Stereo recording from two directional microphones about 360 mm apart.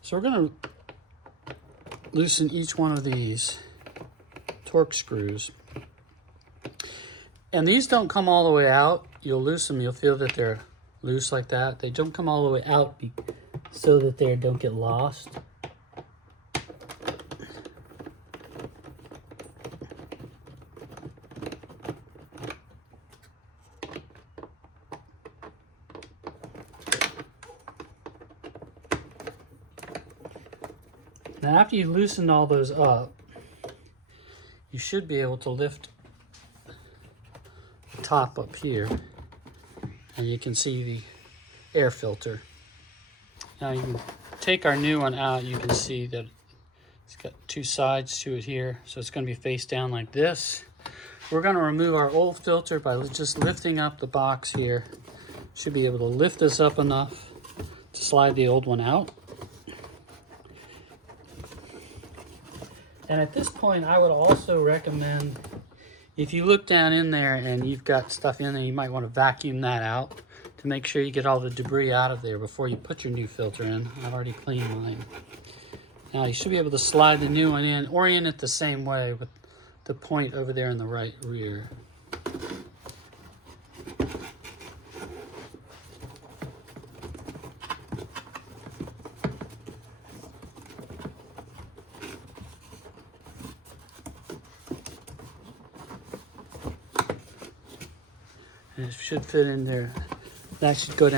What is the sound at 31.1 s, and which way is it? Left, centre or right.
Speech, centre.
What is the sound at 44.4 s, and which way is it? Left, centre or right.
Speech, centre.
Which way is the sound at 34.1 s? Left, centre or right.
Centre.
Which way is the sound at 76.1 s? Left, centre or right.
Centre.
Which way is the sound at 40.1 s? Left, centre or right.
Centre.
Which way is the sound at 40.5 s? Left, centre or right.
Centre.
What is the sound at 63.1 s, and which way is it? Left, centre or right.
Speech, right.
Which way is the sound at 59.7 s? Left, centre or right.
Centre.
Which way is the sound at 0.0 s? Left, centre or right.
Centre.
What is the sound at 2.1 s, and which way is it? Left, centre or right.
Speech, centre.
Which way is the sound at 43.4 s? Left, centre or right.
Centre.